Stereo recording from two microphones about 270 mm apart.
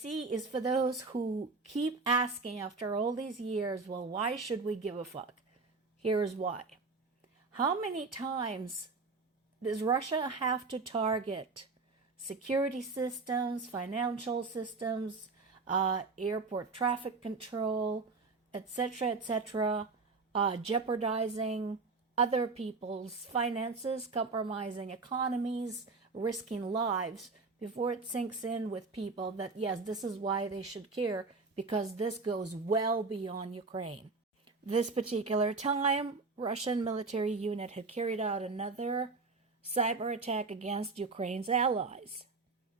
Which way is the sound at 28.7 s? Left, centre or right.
Right.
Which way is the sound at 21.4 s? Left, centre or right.
Right.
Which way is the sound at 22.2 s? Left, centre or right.
Right.